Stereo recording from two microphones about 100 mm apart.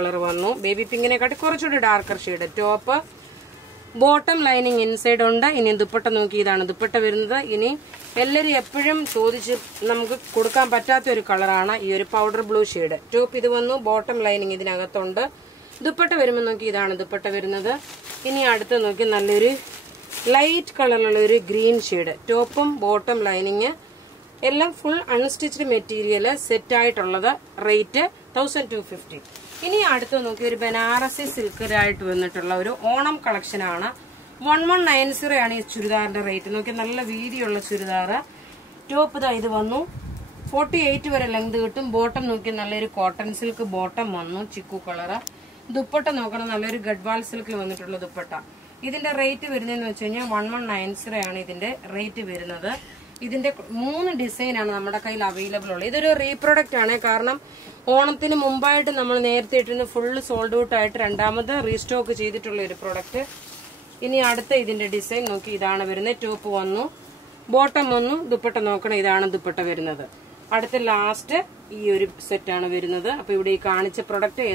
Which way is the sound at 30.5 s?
20° right (ahead or behind).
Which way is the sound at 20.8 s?
40° right (ahead or behind).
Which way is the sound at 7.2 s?
30° right (ahead or behind).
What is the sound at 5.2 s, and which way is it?
Speech, 30° left (ahead or behind).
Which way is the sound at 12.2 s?
40° right (ahead or behind).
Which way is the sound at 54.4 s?
15° right (ahead or behind).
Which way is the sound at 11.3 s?
40° left (ahead or behind).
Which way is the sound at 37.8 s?
20° right (ahead or behind).